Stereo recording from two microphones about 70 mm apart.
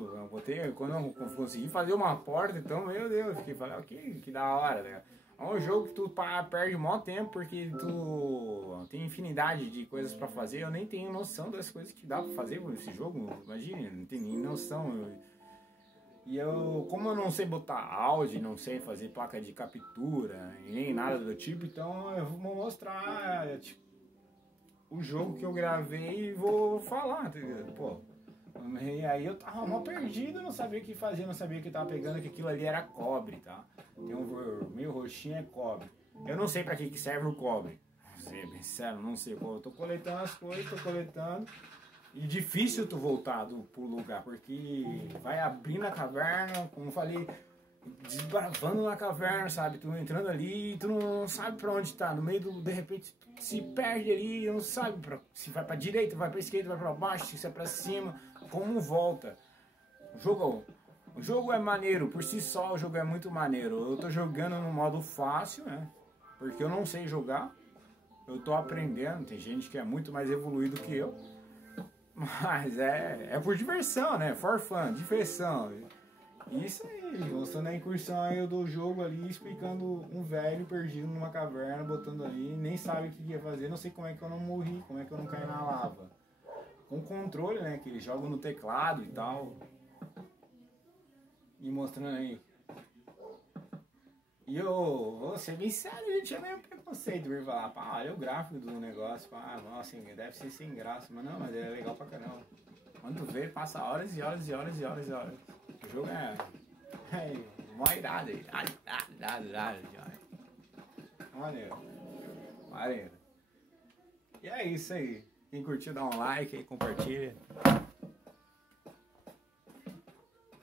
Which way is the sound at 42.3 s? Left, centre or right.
Left.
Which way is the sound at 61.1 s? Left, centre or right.
Left.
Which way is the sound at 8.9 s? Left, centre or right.
Left.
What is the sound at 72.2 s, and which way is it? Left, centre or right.
Speech, left.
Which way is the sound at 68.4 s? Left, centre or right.
Left.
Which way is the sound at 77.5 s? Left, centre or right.
Centre.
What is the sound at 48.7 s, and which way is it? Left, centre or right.
Speech, left.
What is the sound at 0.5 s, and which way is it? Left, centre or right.
Speech, left.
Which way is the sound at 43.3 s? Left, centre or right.
Left.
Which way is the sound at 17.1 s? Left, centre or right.
Left.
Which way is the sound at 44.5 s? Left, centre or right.
Left.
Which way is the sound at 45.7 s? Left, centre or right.
Left.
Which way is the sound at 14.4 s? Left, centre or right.
Left.